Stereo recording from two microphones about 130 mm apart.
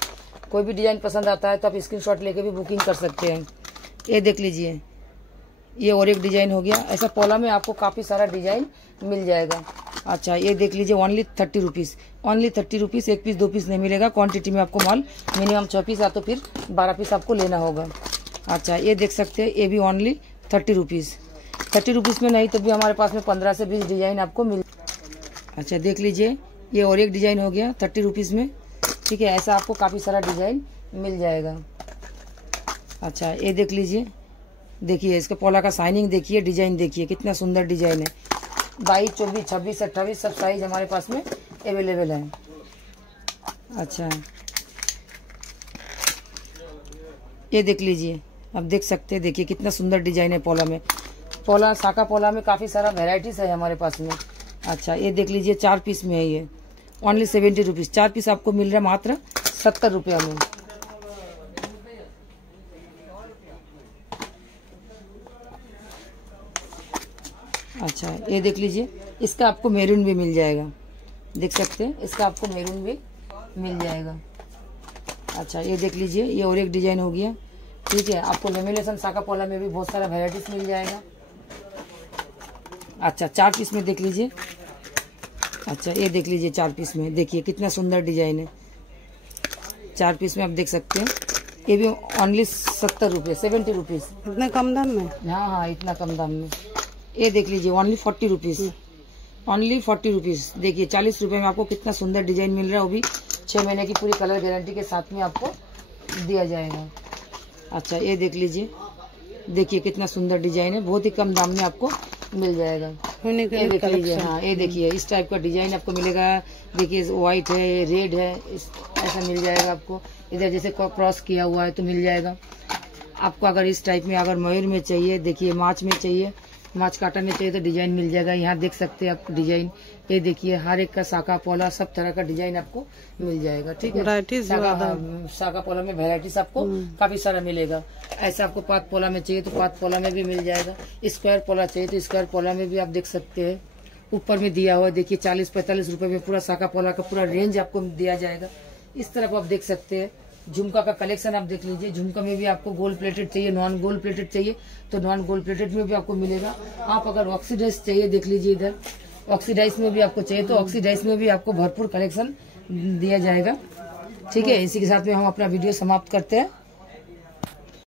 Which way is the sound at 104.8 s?
25° left (ahead or behind).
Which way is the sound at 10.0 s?
50° left (ahead or behind).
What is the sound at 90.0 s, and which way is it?
Speech, 65° left (ahead or behind).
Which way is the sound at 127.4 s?
90° left.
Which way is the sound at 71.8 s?
55° left (ahead or behind).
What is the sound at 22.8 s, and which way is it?
Speech, 30° left (ahead or behind).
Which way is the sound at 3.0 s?
50° left (ahead or behind).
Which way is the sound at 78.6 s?
25° left (ahead or behind).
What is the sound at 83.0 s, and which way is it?
Speech, 50° left (ahead or behind).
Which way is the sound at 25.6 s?
75° left (ahead or behind).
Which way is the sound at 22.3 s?
50° left (ahead or behind).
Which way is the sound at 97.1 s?
60° left (ahead or behind).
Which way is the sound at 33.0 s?
50° left (ahead or behind).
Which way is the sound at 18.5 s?
70° left (ahead or behind).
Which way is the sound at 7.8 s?
15° left (ahead or behind).